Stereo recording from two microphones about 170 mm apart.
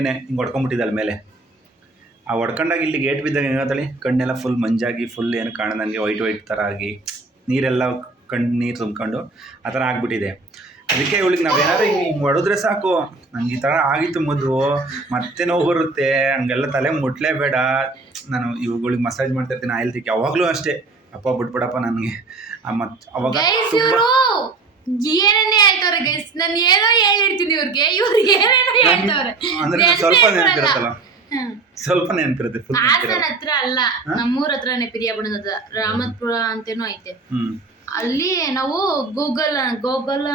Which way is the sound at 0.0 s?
Centre (ahead or behind).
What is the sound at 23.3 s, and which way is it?
A child's voice, 25° left (ahead or behind).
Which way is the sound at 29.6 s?
Centre (ahead or behind).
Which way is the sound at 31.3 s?
20° left (ahead or behind).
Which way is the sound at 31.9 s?
5° right (ahead or behind).